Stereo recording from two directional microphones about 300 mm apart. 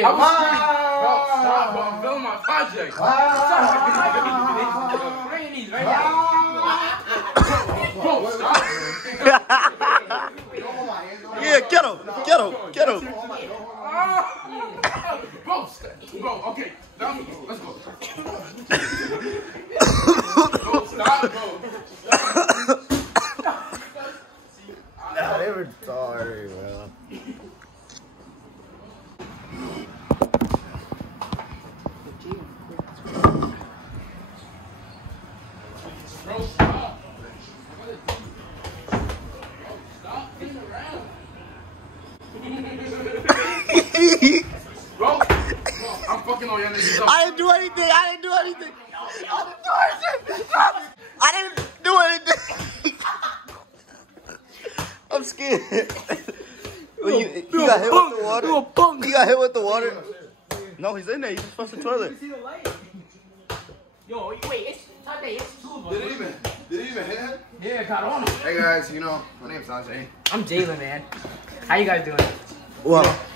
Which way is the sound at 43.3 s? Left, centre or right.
Centre.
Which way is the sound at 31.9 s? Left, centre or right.
Left.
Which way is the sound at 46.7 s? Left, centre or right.
Centre.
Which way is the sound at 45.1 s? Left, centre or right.
Centre.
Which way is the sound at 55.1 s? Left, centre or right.
Centre.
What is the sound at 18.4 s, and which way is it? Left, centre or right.
Cough, centre.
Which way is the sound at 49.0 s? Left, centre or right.
Centre.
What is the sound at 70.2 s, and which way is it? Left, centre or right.
Speech, centre.